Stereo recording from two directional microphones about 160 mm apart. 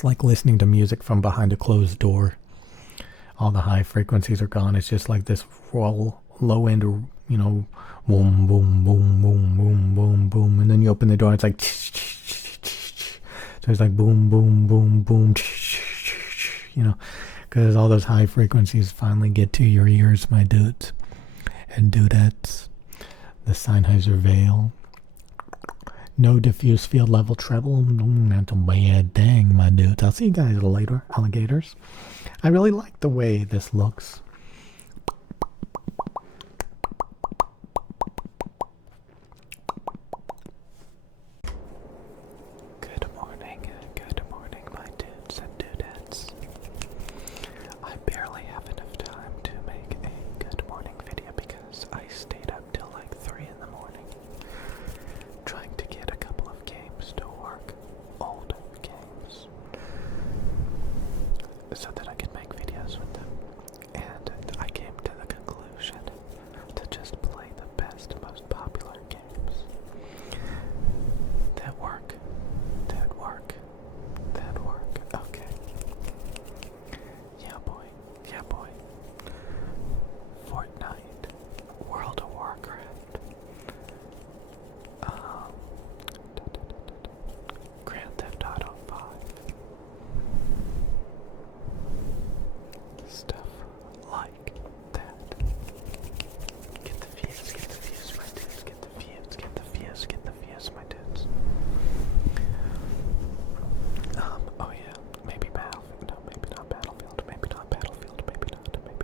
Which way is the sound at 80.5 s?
30° left (ahead or behind).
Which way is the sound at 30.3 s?
20° right (ahead or behind).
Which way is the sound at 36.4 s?
65° left (ahead or behind).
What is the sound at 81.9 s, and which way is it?
Whispering, 45° right (ahead or behind).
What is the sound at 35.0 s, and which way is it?
Plop, 60° right (ahead or behind).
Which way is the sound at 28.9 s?
55° right (ahead or behind).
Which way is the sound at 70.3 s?
15° right (ahead or behind).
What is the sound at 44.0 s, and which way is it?
Whispering, 40° left (ahead or behind).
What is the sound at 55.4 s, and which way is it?
Whispering, 20° left (ahead or behind).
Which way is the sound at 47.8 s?
30° left (ahead or behind).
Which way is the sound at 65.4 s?
40° right (ahead or behind).